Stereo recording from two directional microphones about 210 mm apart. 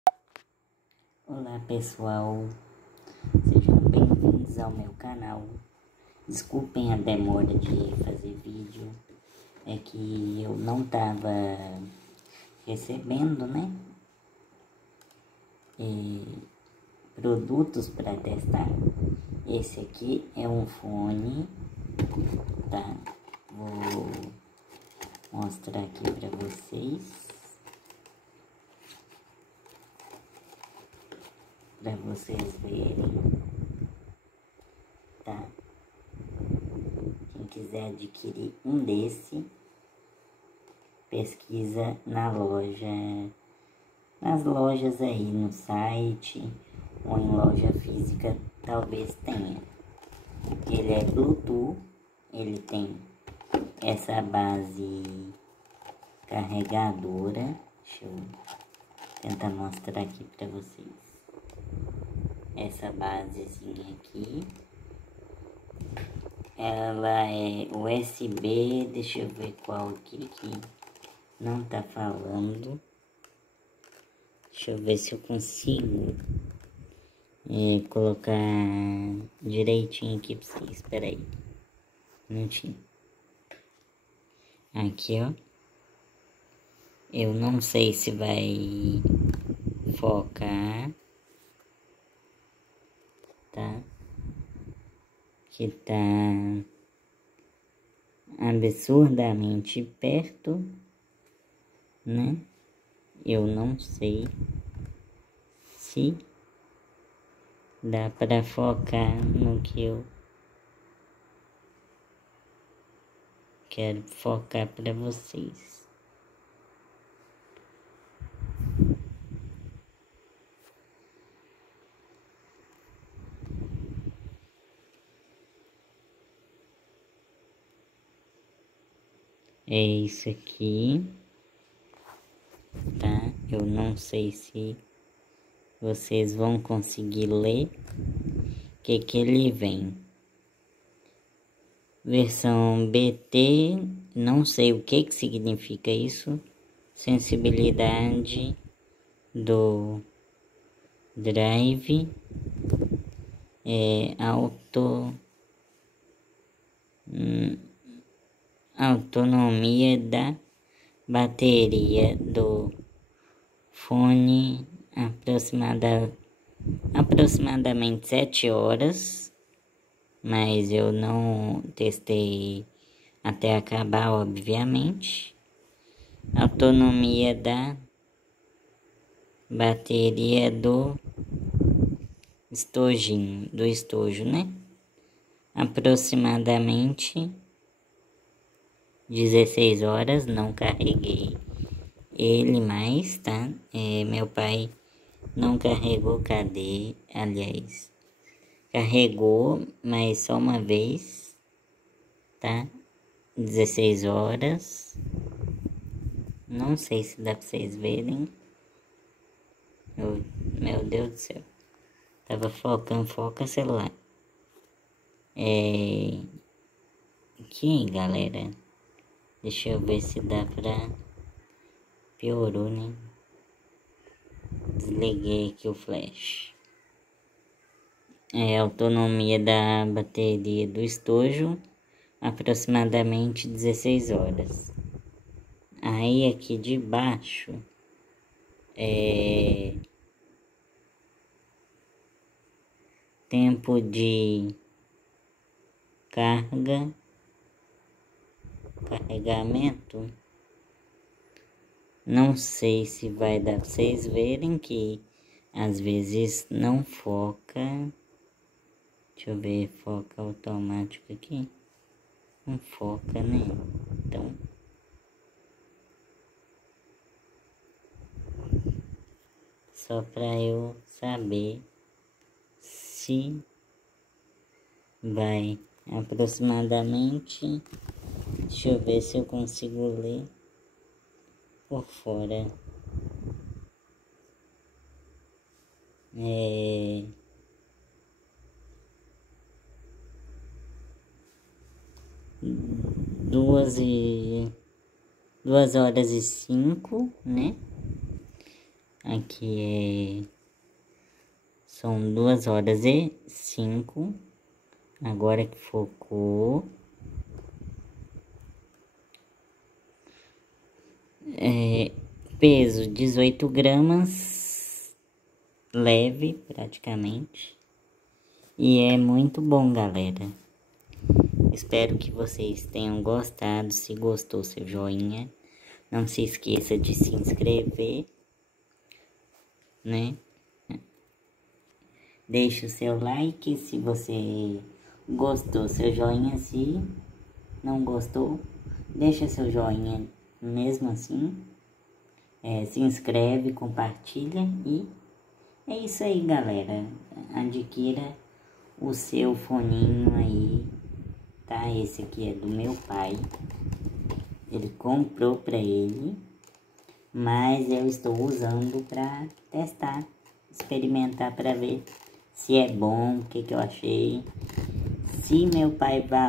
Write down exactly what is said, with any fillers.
Olá pessoal, sejam bem-vindos ao meu canal. Desculpem a demora de fazer vídeo, é que eu não tava recebendo, né, e produtos para testar. Esse aqui é um fone, tá? Vou mostrar aqui para vocês. Para vocês verem, tá? Quem quiser adquirir um desse, pesquisa na loja, nas lojas aí, no site ou em loja física, talvez tenha. Ele é Bluetooth, ele tem essa base carregadora. Deixa eu tentar mostrar aqui para vocês. Essa basezinha aqui, ela é U S B, deixa eu ver qual aqui que não tá falando. Deixa eu ver se eu consigo é, colocar direitinho aqui pra vocês. Espera aí, um minutinho. Aqui, ó. Eu não sei se vai focar. Tá? Que tá absurdamente perto, né? Eu não sei se dá pra focar no que eu quero focar pra vocês. É isso aqui, tá? Eu não sei se vocês vão conseguir ler o que que ele vem. Versão B T, não sei o que que significa isso. Sensibilidade do drive, é auto... Hum, autonomia da bateria do fone aproximada, aproximadamente sete horas, mas eu não testei até acabar, obviamente. Autonomia da bateria do estojinho, do estojo, né? Aproximadamente dezesseis horas, não carreguei ele mais, tá? É, meu pai não carregou, cadê? Aliás, carregou, mas só uma vez, tá? dezesseis horas. Não sei se dá pra vocês verem. Oh, meu Deus do céu. Tava focando, foca celular. É... Aqui, galera. Deixa eu ver se dá pra... Piorou, né? Desliguei aqui o flash. É, a autonomia da bateria do estojo, aproximadamente dezesseis horas. Aí aqui de baixo, é... tempo de carga, carregamento. Não sei se vai dar pra vocês verem que às vezes não foca. Deixa eu ver, foca automático aqui. Não foca, né? Então, só para eu saber se vai aproximadamente. Deixa eu ver se eu consigo ler por fora. É... Duas e... Duas horas e cinco, né? Aqui é... São duas horas e cinco. Agora que focou. É, peso dezoito gramas, leve praticamente, e é muito bom, galera. Espero que vocês tenham gostado. Se gostou, seu joinha, não se esqueça de se inscrever, né? Deixe o seu like se você gostou, seu joinha. Se não gostou, deixa seu joinha mesmo assim. É, se inscreve, compartilha e é isso aí, galera. Adquira o seu foninho aí, tá? Esse aqui é do meu pai, ele comprou pra ele, mas eu estou usando pra testar, experimentar pra ver se é bom, o que que eu achei. Se meu pai vai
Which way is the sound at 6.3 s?
25° left (ahead or behind).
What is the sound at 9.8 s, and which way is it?
Speech, 25° left (ahead or behind).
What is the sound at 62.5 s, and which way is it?
Speech, 5° right (ahead or behind).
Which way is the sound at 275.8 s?
15° left (ahead or behind).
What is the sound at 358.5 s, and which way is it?
Speech, 45° left (ahead or behind).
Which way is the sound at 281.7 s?
30° left (ahead or behind).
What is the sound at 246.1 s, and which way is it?
Speech, centre (ahead or behind).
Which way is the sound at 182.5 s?
Centre (ahead or behind).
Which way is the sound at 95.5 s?
5° right (ahead or behind).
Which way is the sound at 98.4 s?
10° right (ahead or behind).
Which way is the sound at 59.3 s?
10° left (ahead or behind).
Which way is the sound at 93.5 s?
5° right (ahead or behind).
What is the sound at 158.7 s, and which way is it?
Speech, centre (ahead or behind).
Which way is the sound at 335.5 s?
5° left (ahead or behind).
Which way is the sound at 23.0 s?
45° left (ahead or behind).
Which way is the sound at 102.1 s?
10° right (ahead or behind).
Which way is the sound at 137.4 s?
5° left (ahead or behind).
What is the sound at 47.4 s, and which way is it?
Speech, 15° left (ahead or behind).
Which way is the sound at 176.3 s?
Centre (ahead or behind).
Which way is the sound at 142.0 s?
5° left (ahead or behind).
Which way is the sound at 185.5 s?
5° right (ahead or behind).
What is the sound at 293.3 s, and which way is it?
Speech, 25° left (ahead or behind).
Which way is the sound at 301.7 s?
Centre (ahead or behind).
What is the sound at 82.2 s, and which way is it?
Speech, 10° left (ahead or behind).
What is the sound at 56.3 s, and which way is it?
Speech, 10° left (ahead or behind).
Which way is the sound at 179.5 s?
Centre (ahead or behind).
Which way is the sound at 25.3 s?
20° left (ahead or behind).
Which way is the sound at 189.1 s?
10° right (ahead or behind).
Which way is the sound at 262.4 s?
5° right (ahead or behind).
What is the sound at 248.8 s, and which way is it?
Speech, centre (ahead or behind).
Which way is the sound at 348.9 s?
10° left (ahead or behind).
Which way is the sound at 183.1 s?
Centre (ahead or behind).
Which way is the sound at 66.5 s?
Centre (ahead or behind).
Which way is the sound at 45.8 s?
10° left (ahead or behind).